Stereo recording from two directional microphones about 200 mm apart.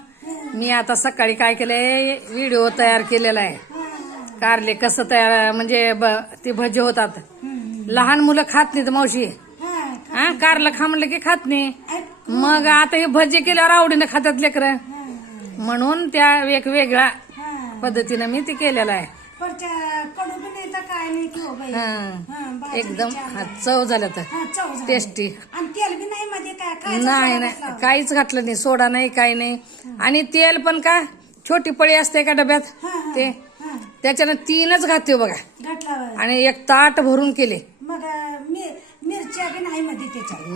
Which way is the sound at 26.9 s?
15° left (ahead or behind).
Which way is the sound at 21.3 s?
15° left (ahead or behind).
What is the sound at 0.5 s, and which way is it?
A woman's voice, 10° left (ahead or behind).